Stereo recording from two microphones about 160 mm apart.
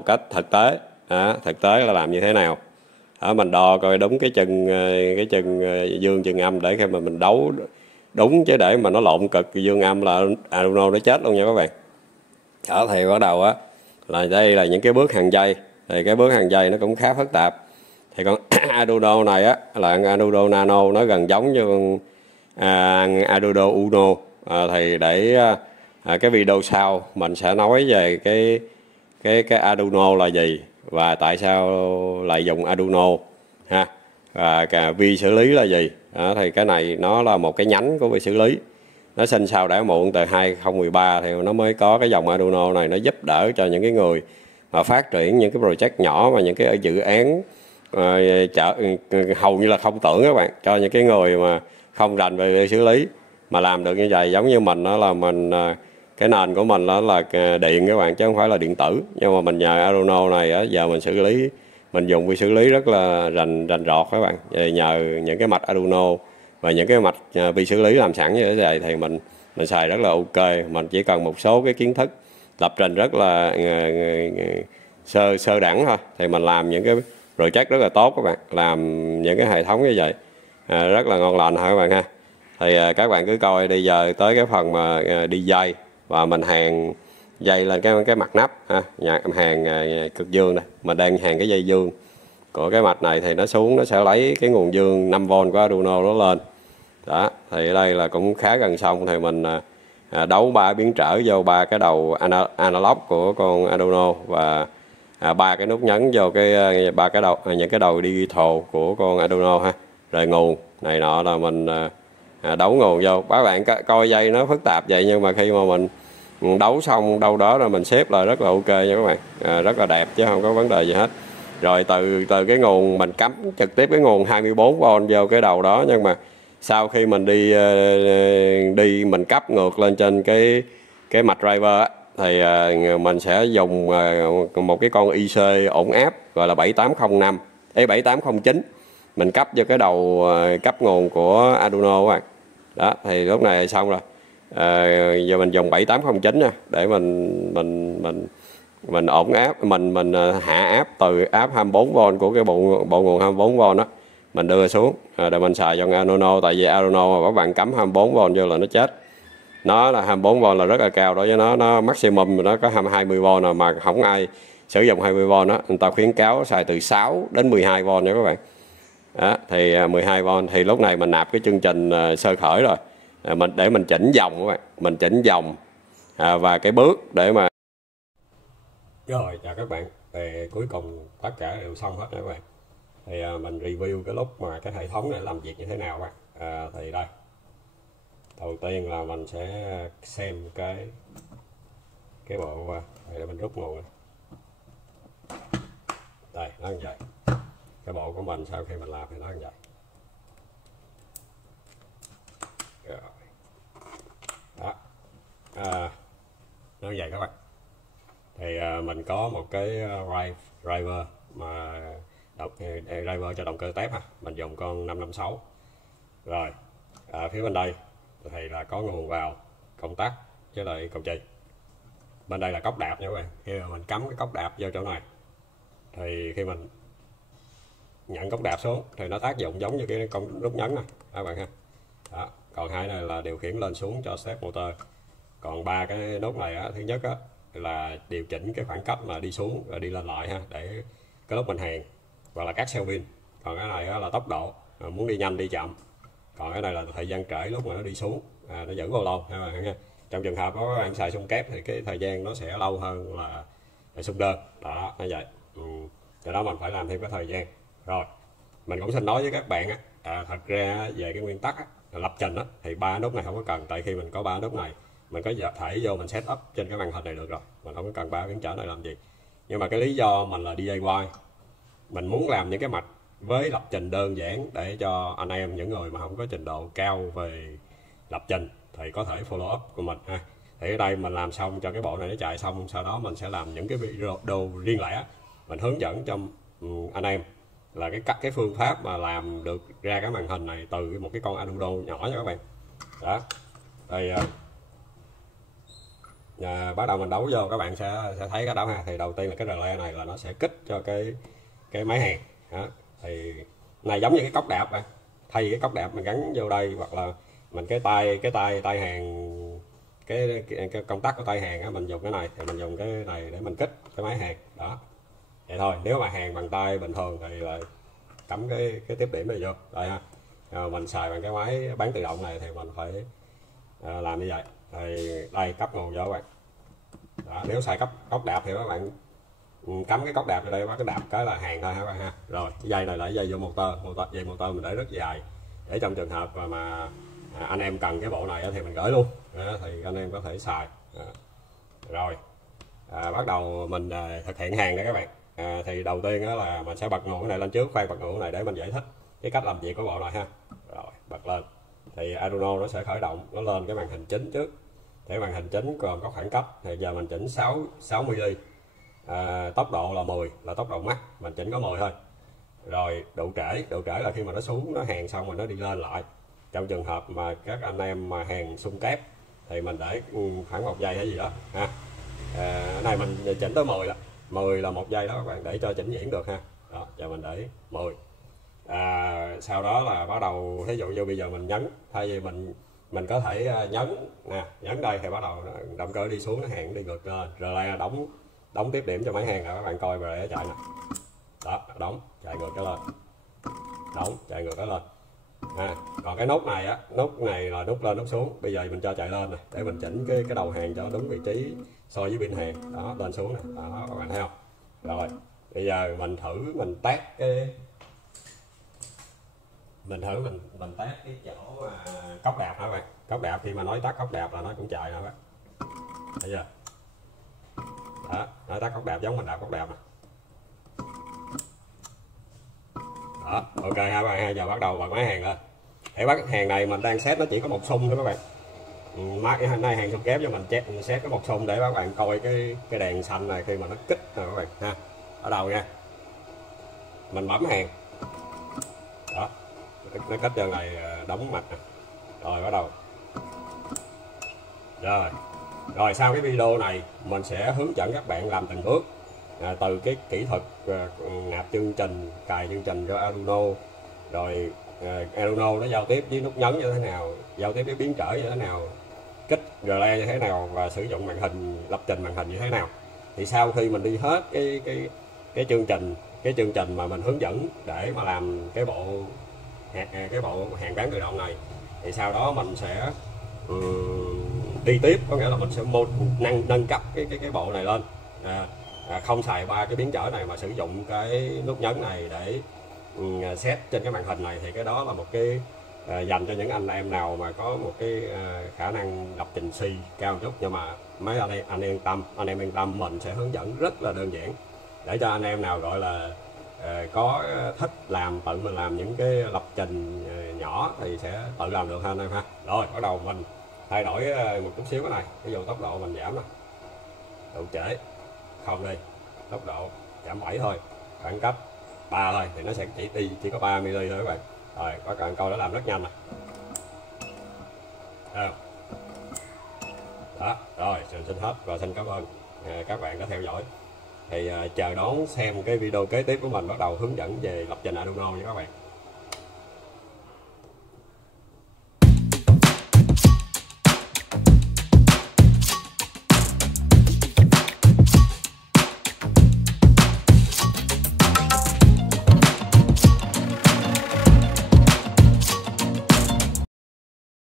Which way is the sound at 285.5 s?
Centre (ahead or behind).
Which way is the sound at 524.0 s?
Centre (ahead or behind).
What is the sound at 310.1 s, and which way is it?
Speech, 5° right (ahead or behind).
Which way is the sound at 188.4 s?
15° right (ahead or behind).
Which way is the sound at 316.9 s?
15° right (ahead or behind).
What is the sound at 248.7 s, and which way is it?
Speech, centre (ahead or behind).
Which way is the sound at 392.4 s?
25° right (ahead or behind).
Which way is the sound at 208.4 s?
Centre (ahead or behind).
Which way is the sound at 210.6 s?
Centre (ahead or behind).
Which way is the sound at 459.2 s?
25° right (ahead or behind).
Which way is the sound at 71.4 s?
45° right (ahead or behind).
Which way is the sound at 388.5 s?
20° right (ahead or behind).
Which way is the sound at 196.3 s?
25° right (ahead or behind).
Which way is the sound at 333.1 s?
20° right (ahead or behind).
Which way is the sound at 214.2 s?
Centre (ahead or behind).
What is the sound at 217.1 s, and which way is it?
A man's voice, centre (ahead or behind).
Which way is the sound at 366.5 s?
20° right (ahead or behind).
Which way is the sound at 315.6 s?
15° right (ahead or behind).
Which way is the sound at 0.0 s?
30° right (ahead or behind).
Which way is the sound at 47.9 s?
45° right (ahead or behind).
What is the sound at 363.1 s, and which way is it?
A man's voice, 20° right (ahead or behind).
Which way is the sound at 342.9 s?
25° right (ahead or behind).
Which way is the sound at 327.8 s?
25° right (ahead or behind).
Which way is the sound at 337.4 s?
25° right (ahead or behind).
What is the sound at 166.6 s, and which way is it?
Speech, 40° right (ahead or behind).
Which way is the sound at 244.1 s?
Centre (ahead or behind).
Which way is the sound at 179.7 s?
20° right (ahead or behind).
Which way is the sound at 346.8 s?
Centre (ahead or behind).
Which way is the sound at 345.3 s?
15° left (ahead or behind).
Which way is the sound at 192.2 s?
15° right (ahead or behind).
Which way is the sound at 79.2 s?
45° right (ahead or behind).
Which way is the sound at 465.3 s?
10° right (ahead or behind).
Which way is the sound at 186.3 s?
15° right (ahead or behind).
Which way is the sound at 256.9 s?
15° right (ahead or behind).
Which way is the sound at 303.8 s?
10° right (ahead or behind).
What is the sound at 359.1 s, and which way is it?
Speech, 20° right (ahead or behind).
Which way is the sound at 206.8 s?
5° right (ahead or behind).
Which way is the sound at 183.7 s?
15° right (ahead or behind).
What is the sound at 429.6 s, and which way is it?
Speech, centre (ahead or behind).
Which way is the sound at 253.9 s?
Centre (ahead or behind).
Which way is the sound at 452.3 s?
20° right (ahead or behind).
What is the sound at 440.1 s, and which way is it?
A man's voice, 15° right (ahead or behind).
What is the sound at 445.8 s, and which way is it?
A man's voice, 15° right (ahead or behind).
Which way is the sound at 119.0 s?
40° right (ahead or behind).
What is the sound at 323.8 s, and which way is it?
Speech, 15° right (ahead or behind).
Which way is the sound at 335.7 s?
20° right (ahead or behind).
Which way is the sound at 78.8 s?
65° right (ahead or behind).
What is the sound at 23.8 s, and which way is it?
Speech, 45° right (ahead or behind).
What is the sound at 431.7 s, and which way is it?
A man's voice, 25° right (ahead or behind).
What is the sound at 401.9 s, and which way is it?
Speech, 25° right (ahead or behind).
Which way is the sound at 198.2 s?
40° right (ahead or behind).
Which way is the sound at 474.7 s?
10° right (ahead or behind).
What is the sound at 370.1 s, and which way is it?
Speech, 20° right (ahead or behind).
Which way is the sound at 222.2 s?
Centre (ahead or behind).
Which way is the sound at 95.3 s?
40° right (ahead or behind).